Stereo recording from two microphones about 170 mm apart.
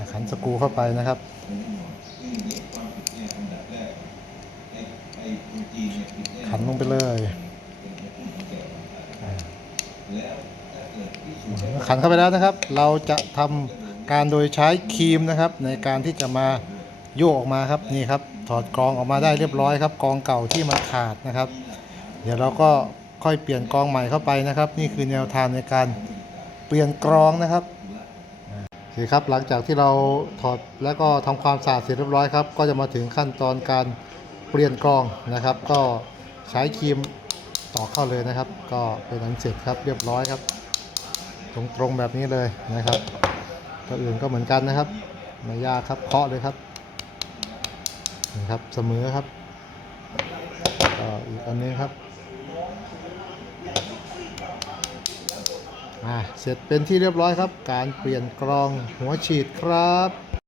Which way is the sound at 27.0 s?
5° left (ahead or behind).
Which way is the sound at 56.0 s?
25° left (ahead or behind).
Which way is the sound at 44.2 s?
20° left (ahead or behind).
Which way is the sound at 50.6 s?
Centre (ahead or behind).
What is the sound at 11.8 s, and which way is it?
A man's voice, 5° right (ahead or behind).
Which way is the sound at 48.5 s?
25° left (ahead or behind).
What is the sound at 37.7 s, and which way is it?
Speech, 25° left (ahead or behind).